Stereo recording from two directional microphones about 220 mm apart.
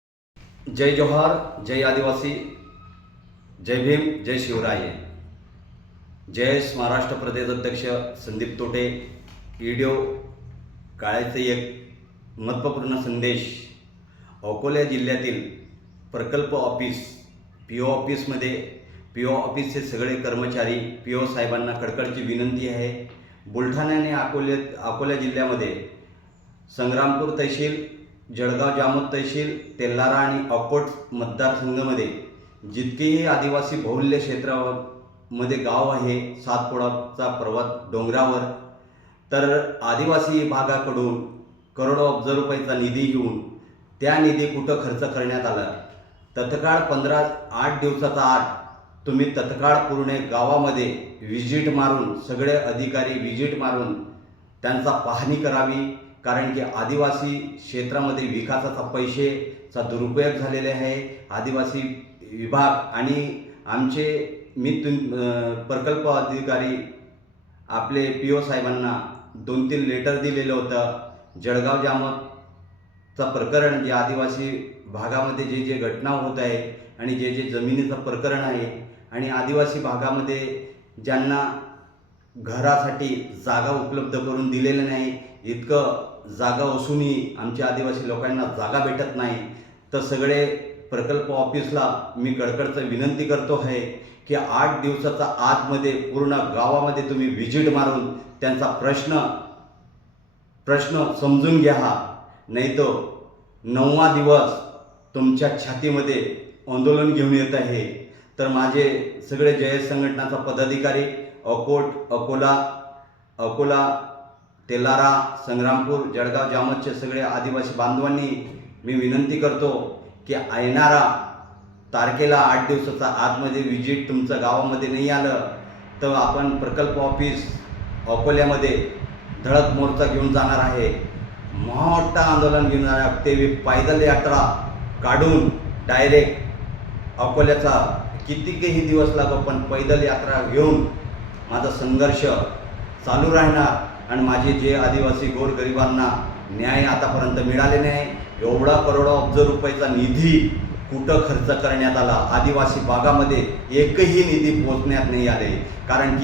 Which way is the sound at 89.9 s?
15° right (ahead or behind).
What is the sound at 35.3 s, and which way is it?
Speech, 15° right (ahead or behind).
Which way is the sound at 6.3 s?
15° right (ahead or behind).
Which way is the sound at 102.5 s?
15° right (ahead or behind).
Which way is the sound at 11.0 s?
15° right (ahead or behind).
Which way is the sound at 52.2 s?
15° right (ahead or behind).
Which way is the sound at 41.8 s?
15° right (ahead or behind).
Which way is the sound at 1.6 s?
15° right (ahead or behind).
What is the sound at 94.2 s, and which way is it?
A man's voice, 15° right (ahead or behind).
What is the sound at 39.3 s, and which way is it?
Speech, 15° right (ahead or behind).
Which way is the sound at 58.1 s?
15° right (ahead or behind).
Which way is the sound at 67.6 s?
15° right (ahead or behind).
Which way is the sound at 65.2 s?
15° right (ahead or behind).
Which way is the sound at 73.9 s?
15° right (ahead or behind).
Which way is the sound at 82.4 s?
15° right (ahead or behind).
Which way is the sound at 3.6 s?
15° right (ahead or behind).